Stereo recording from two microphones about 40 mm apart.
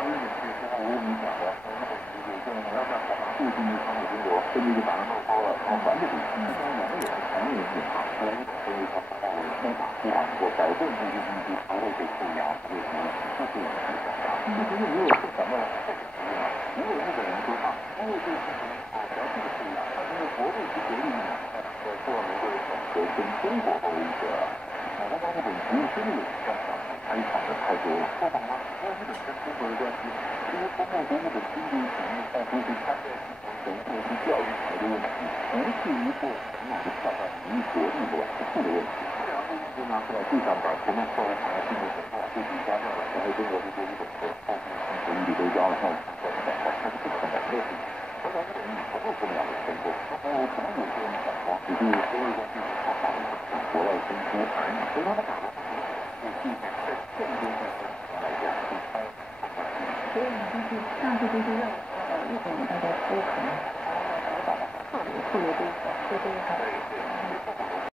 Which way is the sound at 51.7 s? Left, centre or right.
Left.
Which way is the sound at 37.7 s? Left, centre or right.
Centre.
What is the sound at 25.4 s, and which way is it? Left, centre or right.
Speech, left.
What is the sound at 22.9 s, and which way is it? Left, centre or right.
Speech, left.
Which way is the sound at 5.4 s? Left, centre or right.
Left.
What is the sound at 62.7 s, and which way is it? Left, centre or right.
Radio, centre.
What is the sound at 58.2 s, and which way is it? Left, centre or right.
Vehicle, centre.